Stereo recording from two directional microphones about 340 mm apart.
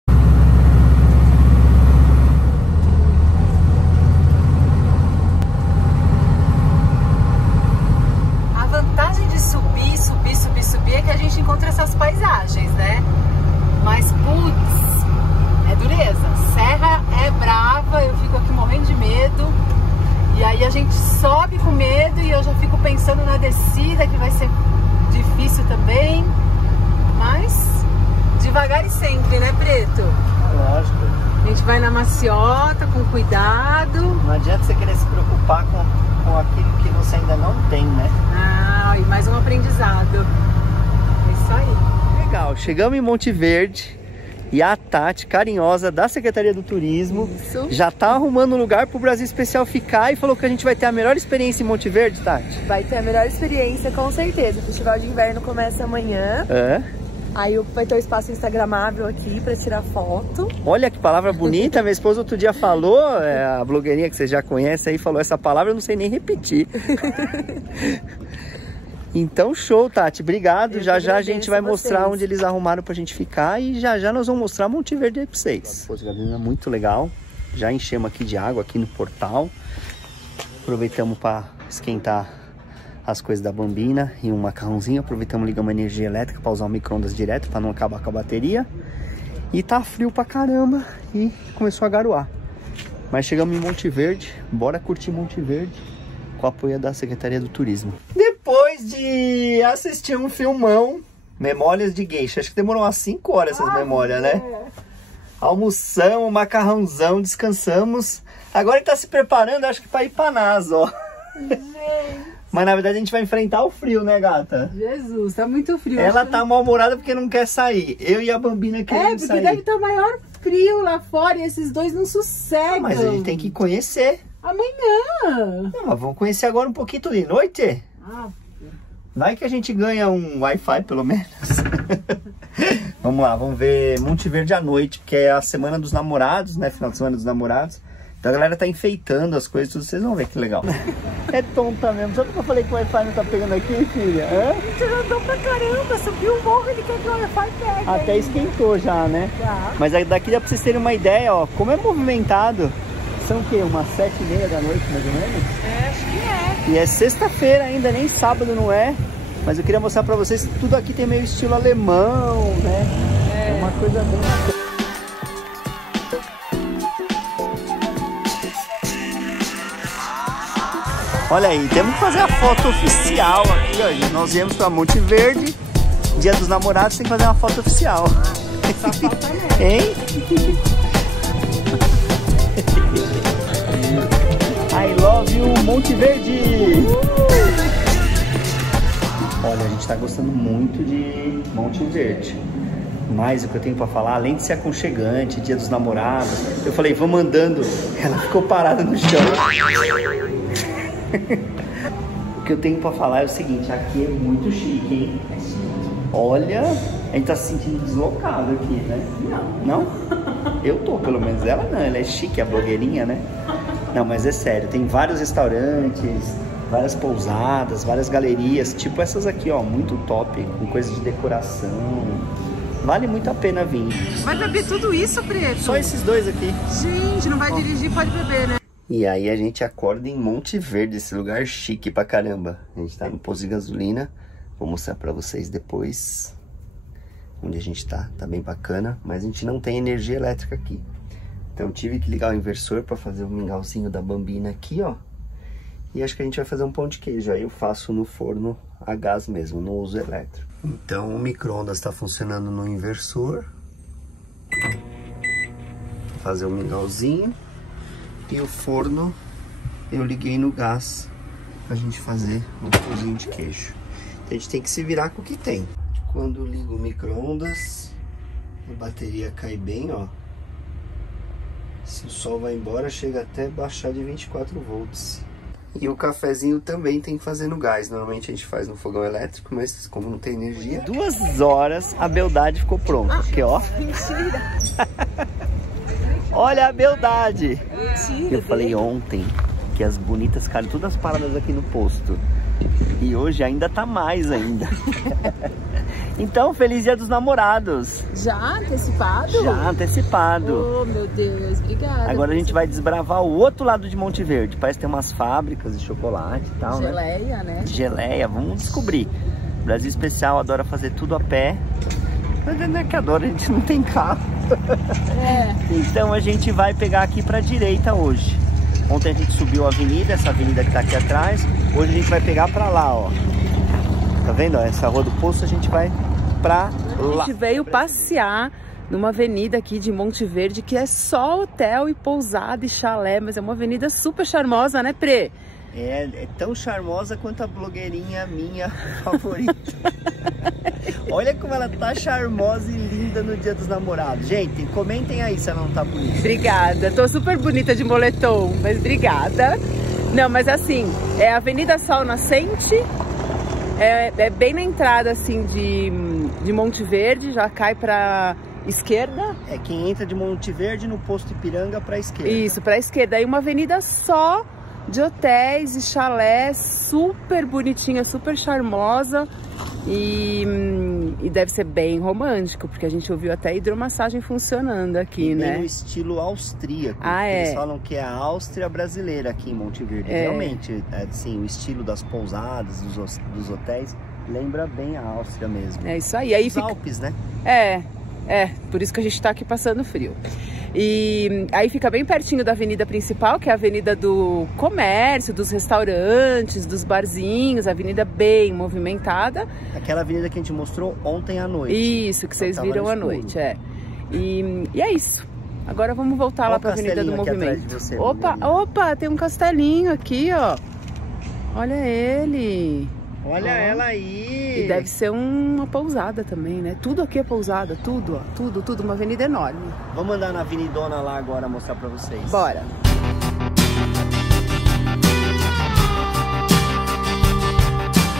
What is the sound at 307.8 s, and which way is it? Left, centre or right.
Speech, centre.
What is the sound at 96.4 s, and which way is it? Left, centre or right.
Speech, centre.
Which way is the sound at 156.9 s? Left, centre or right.
Centre.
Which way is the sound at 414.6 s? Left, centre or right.
Centre.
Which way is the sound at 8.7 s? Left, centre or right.
Centre.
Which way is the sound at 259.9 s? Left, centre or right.
Centre.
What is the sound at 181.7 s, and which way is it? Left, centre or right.
Music, centre.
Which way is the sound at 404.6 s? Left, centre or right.
Centre.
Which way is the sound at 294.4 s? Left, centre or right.
Centre.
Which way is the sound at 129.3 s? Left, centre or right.
Centre.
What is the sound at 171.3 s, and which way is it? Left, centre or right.
Speech, centre.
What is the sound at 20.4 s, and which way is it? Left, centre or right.
Vehicle, centre.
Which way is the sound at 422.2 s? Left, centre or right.
Centre.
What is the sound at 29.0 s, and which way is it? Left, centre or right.
Vehicle, centre.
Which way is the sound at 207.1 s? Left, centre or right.
Centre.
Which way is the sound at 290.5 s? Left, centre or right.
Centre.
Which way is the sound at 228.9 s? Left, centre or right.
Centre.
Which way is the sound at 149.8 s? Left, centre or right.
Centre.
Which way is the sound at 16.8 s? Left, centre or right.
Centre.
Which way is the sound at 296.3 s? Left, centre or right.
Centre.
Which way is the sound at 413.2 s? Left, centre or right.
Left.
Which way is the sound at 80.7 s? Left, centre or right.
Centre.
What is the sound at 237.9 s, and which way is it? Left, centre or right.
Speech, centre.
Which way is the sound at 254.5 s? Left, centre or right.
Centre.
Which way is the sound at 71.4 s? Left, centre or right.
Centre.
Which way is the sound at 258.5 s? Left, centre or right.
Centre.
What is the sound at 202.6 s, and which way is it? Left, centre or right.
Speech, centre.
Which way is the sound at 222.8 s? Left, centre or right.
Centre.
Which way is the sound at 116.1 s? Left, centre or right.
Centre.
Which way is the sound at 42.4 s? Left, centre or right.
Centre.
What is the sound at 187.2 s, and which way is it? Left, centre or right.
Music, centre.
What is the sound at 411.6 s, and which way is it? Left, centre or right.
Speech, centre.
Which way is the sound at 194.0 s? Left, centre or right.
Centre.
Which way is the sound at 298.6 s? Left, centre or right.
Left.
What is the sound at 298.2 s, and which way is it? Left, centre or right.
Speech, centre.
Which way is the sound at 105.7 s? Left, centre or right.
Centre.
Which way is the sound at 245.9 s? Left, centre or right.
Centre.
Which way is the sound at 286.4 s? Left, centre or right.
Centre.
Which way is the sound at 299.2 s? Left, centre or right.
Centre.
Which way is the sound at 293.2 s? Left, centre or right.
Centre.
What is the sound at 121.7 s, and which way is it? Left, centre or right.
Speech, centre.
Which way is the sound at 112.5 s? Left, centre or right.
Centre.